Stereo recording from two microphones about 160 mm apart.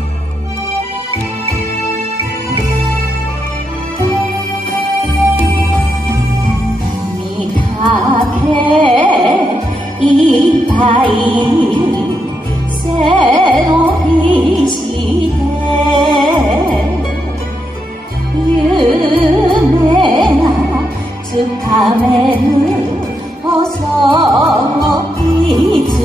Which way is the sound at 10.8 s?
30° right (ahead or behind).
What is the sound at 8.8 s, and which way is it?
Carnatic music, 30° right (ahead or behind).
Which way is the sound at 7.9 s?
30° right (ahead or behind).